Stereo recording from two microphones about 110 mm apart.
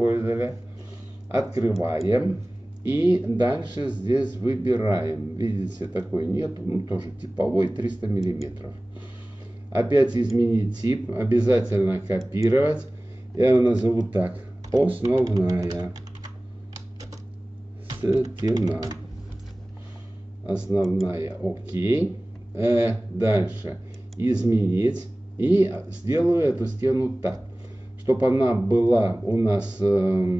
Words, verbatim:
использовали. Открываем. И дальше здесь выбираем. Видите, такой нет, ну тоже типовой, триста миллиметров. Опять изменить тип, обязательно копировать. Я его назову так. Основная стена. Основная. Окей. Э, дальше. Изменить. И сделаю эту стену так, чтобы она была у нас... Э,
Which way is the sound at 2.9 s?
15° right (ahead or behind).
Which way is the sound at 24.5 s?
20° right (ahead or behind).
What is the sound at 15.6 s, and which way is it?
Typing, 35° right (ahead or behind).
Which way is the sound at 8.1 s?
30° right (ahead or behind).